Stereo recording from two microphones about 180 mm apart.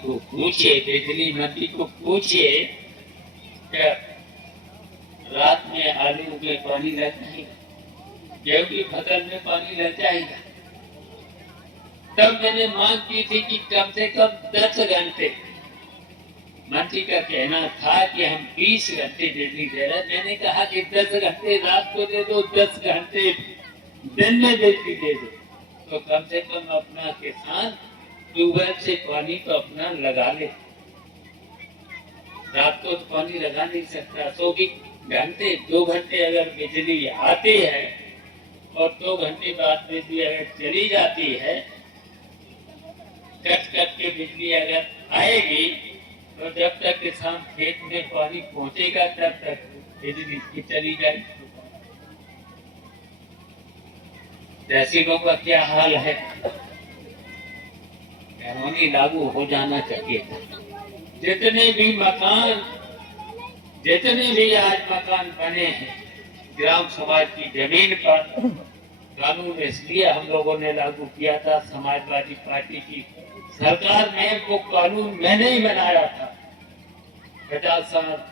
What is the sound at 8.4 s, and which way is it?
Speech, 90° right.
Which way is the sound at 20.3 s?
90° right.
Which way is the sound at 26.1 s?
80° right.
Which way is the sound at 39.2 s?
90° right.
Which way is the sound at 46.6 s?
90° right.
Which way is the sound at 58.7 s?
85° right.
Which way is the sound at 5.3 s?
85° right.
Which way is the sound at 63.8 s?
90° right.